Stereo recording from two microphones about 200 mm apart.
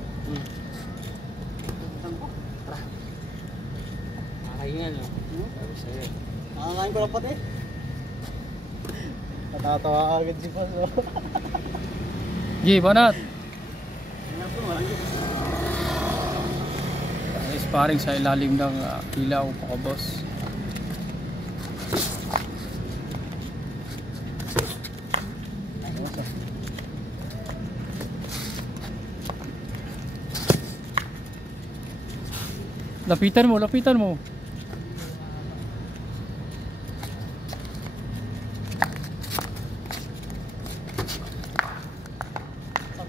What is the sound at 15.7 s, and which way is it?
Vehicle, centre (ahead or behind).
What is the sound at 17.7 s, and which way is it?
Speech, centre (ahead or behind).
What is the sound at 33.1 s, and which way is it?
Speech, 5° right (ahead or behind).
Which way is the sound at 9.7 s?
30° right (ahead or behind).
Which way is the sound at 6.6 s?
25° right (ahead or behind).